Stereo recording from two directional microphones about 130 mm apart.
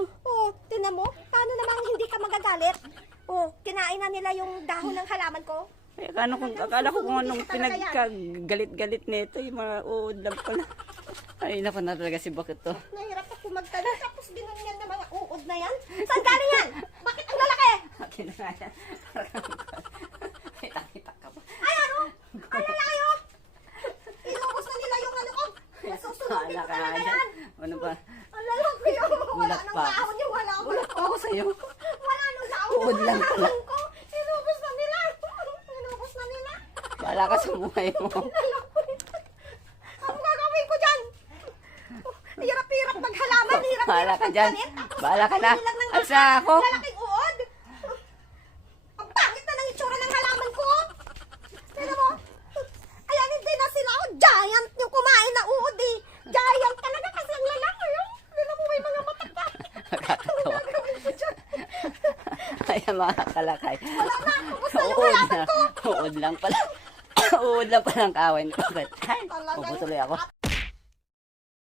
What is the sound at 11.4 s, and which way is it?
A woman's voice, 10° right (ahead or behind).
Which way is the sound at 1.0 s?
70° left (ahead or behind).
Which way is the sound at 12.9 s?
5° left (ahead or behind).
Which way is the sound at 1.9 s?
50° left (ahead or behind).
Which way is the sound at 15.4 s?
10° right (ahead or behind).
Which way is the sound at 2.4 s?
25° left (ahead or behind).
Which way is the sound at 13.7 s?
Centre (ahead or behind).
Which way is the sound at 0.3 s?
65° left (ahead or behind).